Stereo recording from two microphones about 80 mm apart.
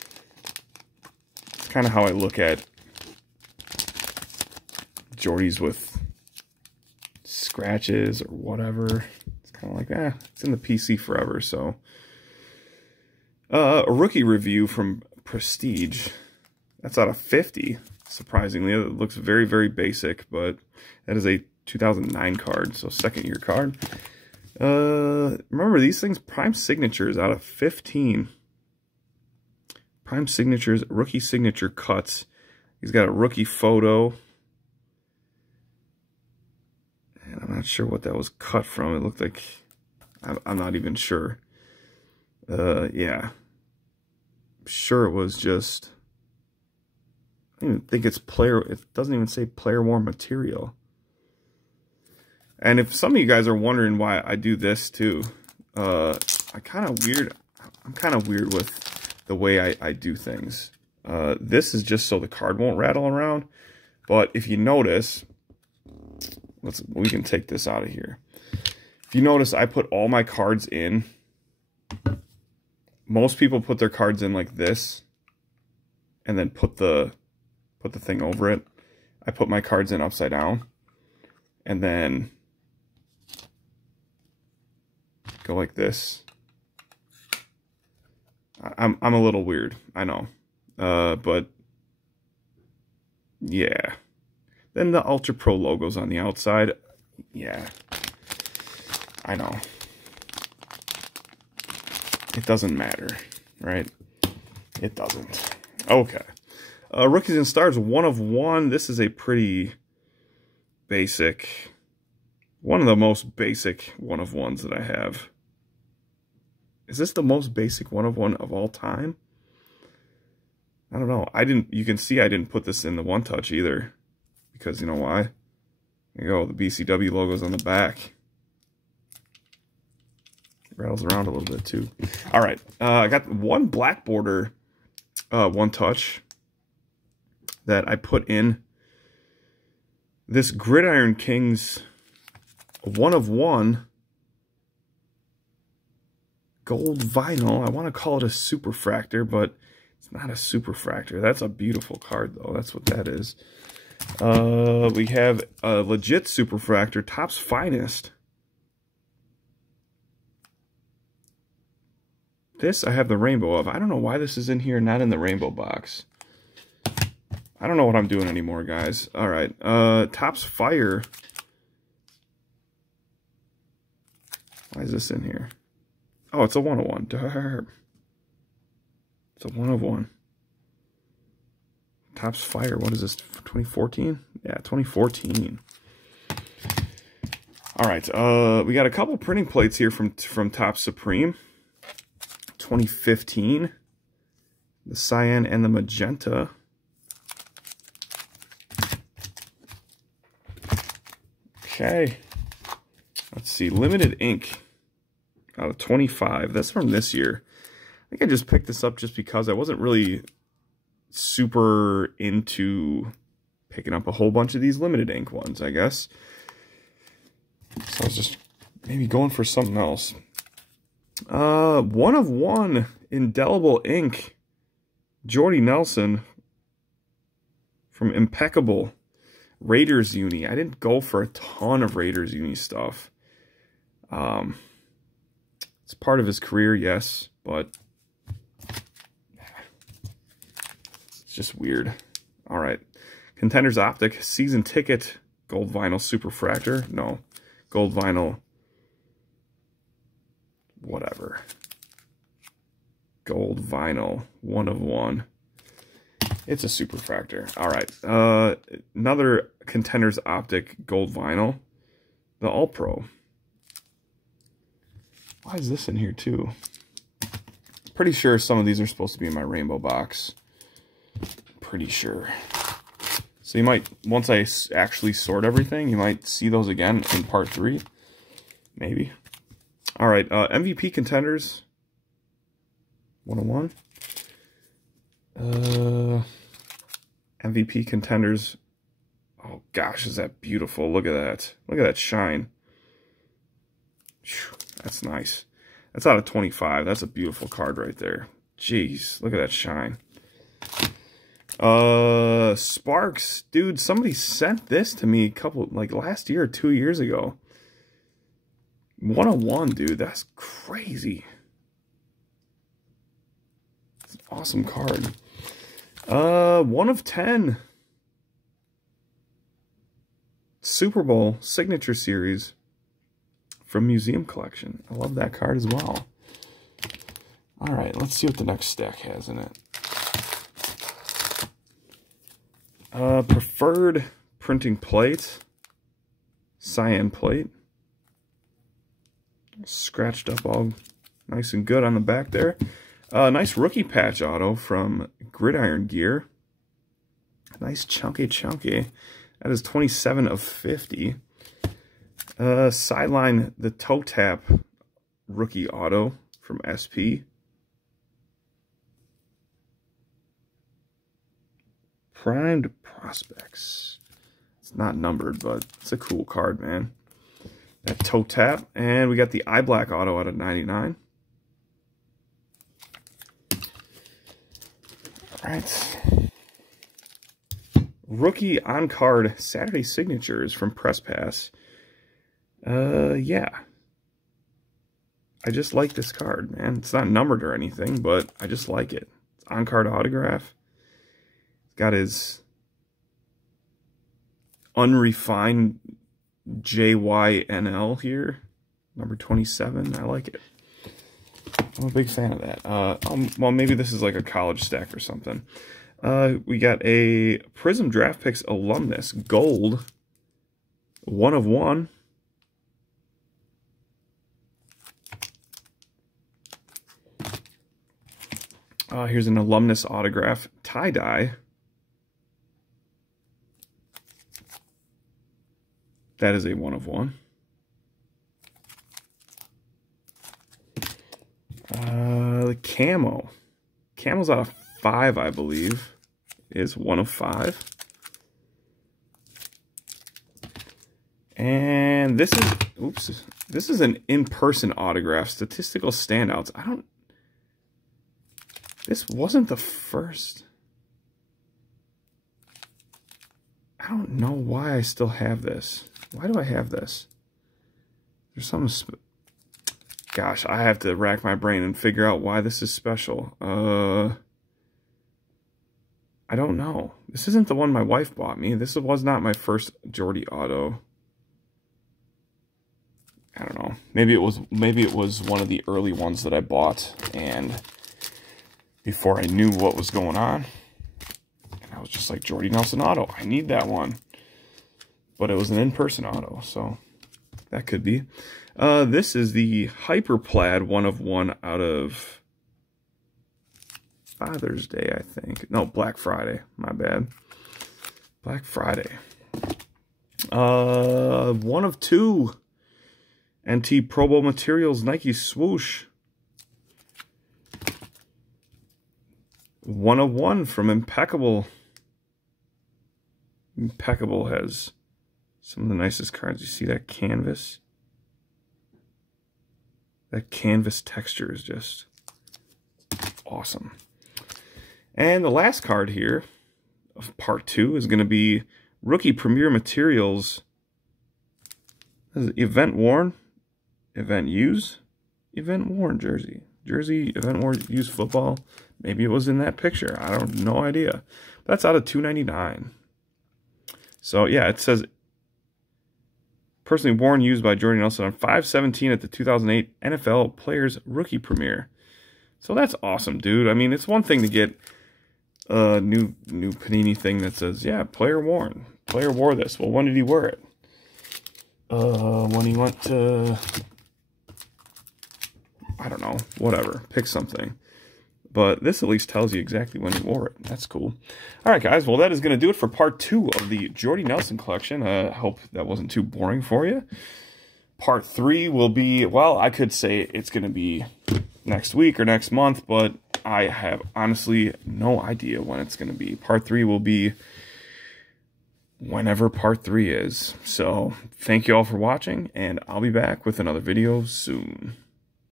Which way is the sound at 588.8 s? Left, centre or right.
Left.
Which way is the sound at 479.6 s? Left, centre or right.
Centre.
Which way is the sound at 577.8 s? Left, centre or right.
Left.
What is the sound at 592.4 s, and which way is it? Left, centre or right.
Speech, left.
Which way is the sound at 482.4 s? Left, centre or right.
Left.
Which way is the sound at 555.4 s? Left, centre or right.
Left.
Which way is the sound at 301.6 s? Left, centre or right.
Left.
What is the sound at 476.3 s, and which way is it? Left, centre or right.
Speech, left.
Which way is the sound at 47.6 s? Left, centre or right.
Left.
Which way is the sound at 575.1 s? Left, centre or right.
Right.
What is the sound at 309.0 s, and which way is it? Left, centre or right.
Speech, left.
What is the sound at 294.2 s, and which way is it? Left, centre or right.
Speech, left.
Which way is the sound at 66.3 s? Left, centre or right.
Left.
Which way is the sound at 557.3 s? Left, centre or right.
Left.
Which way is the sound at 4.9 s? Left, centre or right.
Left.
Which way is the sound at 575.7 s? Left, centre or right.
Centre.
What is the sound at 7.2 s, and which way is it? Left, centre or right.
Speech, centre.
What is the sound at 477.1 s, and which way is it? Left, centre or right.
Speech, left.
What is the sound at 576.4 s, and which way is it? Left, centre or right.
Speech, left.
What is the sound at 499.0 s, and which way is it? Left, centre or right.
Computer keyboard, left.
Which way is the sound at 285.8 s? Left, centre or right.
Left.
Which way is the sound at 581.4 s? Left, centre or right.
Left.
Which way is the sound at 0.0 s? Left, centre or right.
Left.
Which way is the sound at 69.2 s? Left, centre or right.
Left.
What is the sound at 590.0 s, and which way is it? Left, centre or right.
Speech, left.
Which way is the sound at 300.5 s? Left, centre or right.
Centre.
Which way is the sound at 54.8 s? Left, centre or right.
Left.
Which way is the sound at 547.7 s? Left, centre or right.
Left.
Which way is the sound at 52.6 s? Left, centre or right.
Left.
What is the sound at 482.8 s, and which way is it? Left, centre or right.
Speech, centre.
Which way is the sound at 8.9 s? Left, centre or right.
Left.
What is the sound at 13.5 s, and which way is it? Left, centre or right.
Speech, left.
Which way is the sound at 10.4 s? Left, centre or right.
Left.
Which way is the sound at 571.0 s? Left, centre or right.
Left.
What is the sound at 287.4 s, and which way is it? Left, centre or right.
Speech, left.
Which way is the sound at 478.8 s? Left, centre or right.
Left.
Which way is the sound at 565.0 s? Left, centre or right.
Centre.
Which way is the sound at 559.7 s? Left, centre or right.
Left.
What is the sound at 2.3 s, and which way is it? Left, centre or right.
Speech, left.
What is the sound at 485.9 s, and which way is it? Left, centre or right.
Speech, left.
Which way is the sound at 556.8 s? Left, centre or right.
Left.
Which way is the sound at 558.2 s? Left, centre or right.
Centre.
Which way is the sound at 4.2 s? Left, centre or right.
Left.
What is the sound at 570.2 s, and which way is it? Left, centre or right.
Speech, centre.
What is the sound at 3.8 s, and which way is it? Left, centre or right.
Crumpling, left.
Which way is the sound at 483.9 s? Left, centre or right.
Left.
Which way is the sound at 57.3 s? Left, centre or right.
Left.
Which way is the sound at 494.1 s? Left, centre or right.
Left.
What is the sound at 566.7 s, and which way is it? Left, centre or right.
Speech, left.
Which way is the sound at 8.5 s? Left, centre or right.
Left.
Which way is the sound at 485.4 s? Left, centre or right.
Left.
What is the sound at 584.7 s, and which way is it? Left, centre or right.
Speech, left.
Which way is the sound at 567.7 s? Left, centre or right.
Left.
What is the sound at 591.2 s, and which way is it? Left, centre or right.
Speech, centre.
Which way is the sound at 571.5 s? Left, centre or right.
Left.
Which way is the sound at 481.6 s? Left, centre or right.
Left.